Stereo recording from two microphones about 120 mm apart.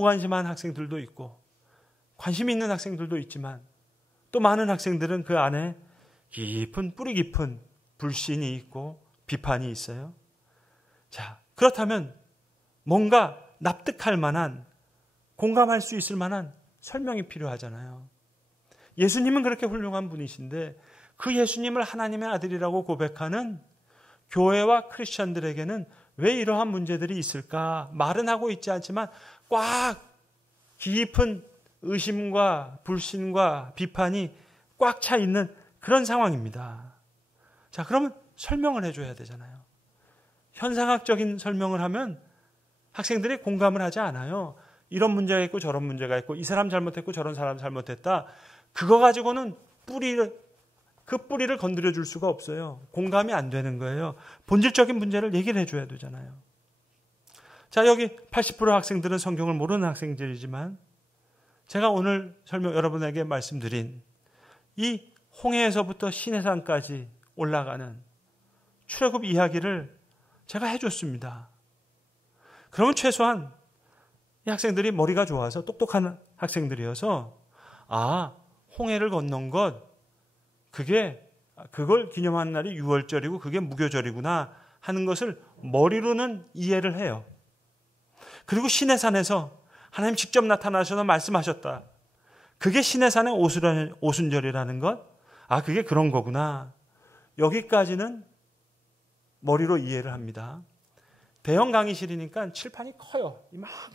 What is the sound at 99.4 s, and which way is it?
A man's voice, 25° left (ahead or behind).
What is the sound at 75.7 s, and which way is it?
Speech, 20° left (ahead or behind).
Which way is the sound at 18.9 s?
20° left (ahead or behind).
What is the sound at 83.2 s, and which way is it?
A man's voice, centre (ahead or behind).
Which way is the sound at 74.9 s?
20° left (ahead or behind).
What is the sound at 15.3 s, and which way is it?
A man's voice, 20° right (ahead or behind).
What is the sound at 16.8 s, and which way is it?
Speech, 20° left (ahead or behind).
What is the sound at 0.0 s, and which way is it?
A man's voice, 15° left (ahead or behind).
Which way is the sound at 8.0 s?
5° left (ahead or behind).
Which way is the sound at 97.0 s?
20° left (ahead or behind).